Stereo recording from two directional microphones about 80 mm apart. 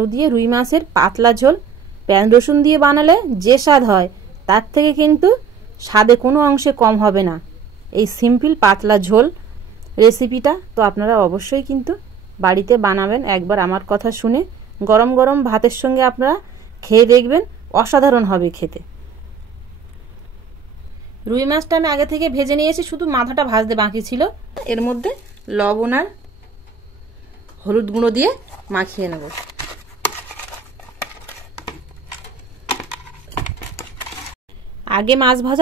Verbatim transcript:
দিয়ে রুই মাছের পাতলা ঝোল পেঁয়াজ রসুন দিয়ে বানালে যে স্বাদ হয় তার থেকে কিন্তু স্বাদে কোনো অংশে কম হবে না এই সিম্পল পাতলা ঝোল রেসিপিটা। তো আপনারা অবশ্যই কিন্তু বাড়িতে বানাবেন একবার আমার কথা শুনে। গরম গরম ভাতের সঙ্গে আপনারা খেয়ে দেখবেন, অসাধারণ হবে খেতে। রুই মাছটা আমি আগে থেকে ভেজে নিয়েছি, শুধু মাথাটা ভাজতে বাকি ছিল। এর মধ্যে লবণ আর হলুদ গুঁড়ো দিয়ে মাখিয়ে নেব। আগে মাছ ভাজা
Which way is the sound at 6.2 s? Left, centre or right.
Right.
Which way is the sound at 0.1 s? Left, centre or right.
Right.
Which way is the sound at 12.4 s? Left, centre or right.
Right.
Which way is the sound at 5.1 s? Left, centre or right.
Right.